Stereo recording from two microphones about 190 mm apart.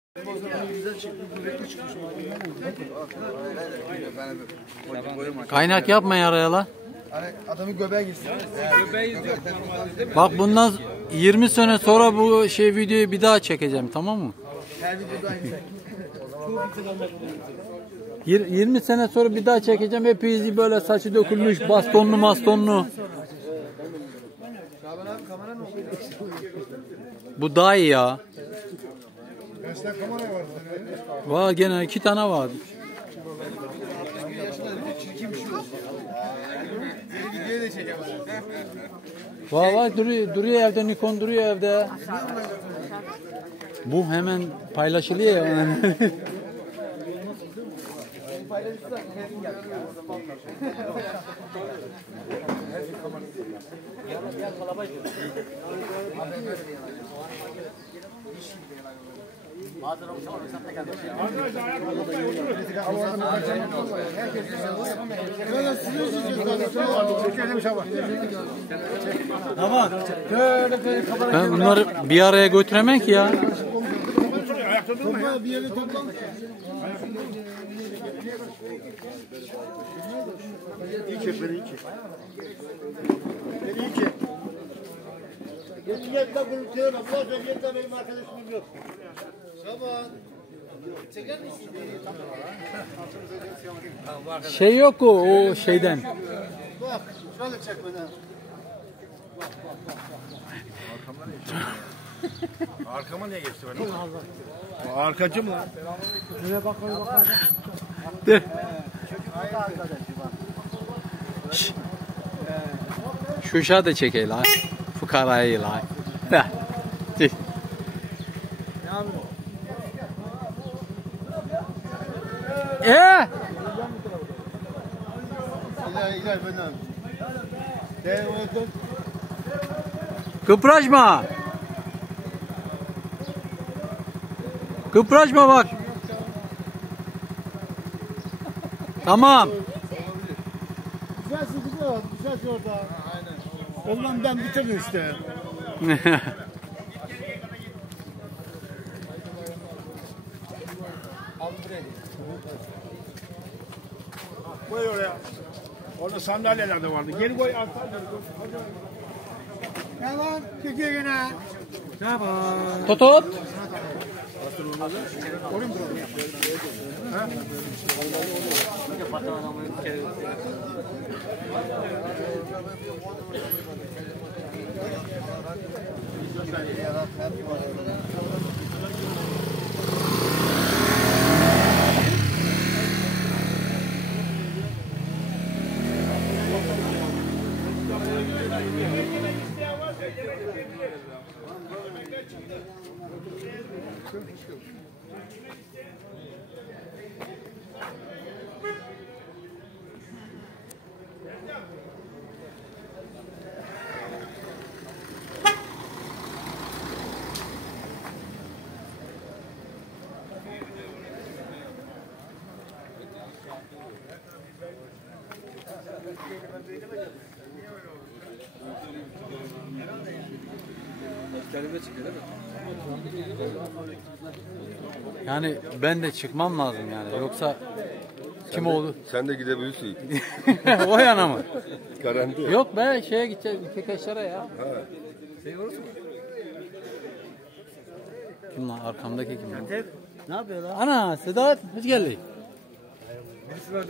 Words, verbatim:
O zaman güzel çıkmış. Kaynak yapmayın araya la. Hani adamın göbeğe girsin. Göbeği yok normalde değil mi? Bak bundan yirmi sene sonra bu şey videoyu bir daha çekeceğim, tamam mı? Her videoda aynı. yirmi sene sonra bir daha çekeceğim. Hepinizi böyle saçı dökülmüş, bastonlu mastonlu. Bu daha iyi ya. Var gene iki tane vardı. Var var duruyor, duruyor evde, Nikon duruyor evde. Bu hemen paylaşılıyor ya. Ben bunları bir araya götüremem ki ya. Geçiyette konuşuyor, abla geçiyette benim arkadaşım yok. Şey yok o, o şeyden. Bak, şöyle çek beni. Arkama niye geçti benim? Arkacı mı lan? Şuraya bak, bak, bak. Dur. Şu uşağı da çekeyim lan. Fukarayı lan. Ne? Dik. Eee? Kıpraşma. Kıpraşma bak. Tamam. Güzel sıkıntı var. Güzel orada. Ondan ben bitirdim işte. Koy oraya. Orada sandalyeler de vardı. Geri koy. Ne var? Çekiyor yine. Ne var? Totot. Yani ben de çıkmam lazım yani, yoksa sen kim de, oldu? Sen de gidebilirsin. O yana mı? Garanti. Yok be, şeye gideceğiz, Kekeşler'e ya. Ha. Şey orası mı? Kim lan? Arkamdaki kim lan? Ne yapıyor lan? Ana, Sedat, hoş geldin. Birisi verdi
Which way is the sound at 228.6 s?
15° left (ahead or behind).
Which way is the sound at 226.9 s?
5° right (ahead or behind).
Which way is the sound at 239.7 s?
10° right (ahead or behind).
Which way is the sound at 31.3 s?
Centre (ahead or behind).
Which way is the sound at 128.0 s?
45° right (ahead or behind).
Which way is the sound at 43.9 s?
20° left (ahead or behind).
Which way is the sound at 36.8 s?
65° left (ahead or behind).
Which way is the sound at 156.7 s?
65° left (ahead or behind).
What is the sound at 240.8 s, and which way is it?
Speech, 30° left (ahead or behind).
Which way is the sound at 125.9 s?
20° right (ahead or behind).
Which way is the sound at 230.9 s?
15° left (ahead or behind).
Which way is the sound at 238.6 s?
30° left (ahead or behind).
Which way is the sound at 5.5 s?
5° left (ahead or behind).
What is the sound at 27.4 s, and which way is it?
A man's voice, 5° left (ahead or behind).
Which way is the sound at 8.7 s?
60° right (ahead or behind).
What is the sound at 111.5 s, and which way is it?
Speech, 10° left (ahead or behind).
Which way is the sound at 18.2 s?
10° right (ahead or behind).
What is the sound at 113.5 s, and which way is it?
Speech, centre (ahead or behind).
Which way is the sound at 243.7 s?
60° right (ahead or behind).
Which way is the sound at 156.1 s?
40° left (ahead or behind).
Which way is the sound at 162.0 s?
65° left (ahead or behind).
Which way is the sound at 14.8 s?
50° right (ahead or behind).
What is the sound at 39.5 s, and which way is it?
A man's voice, 20° left (ahead or behind).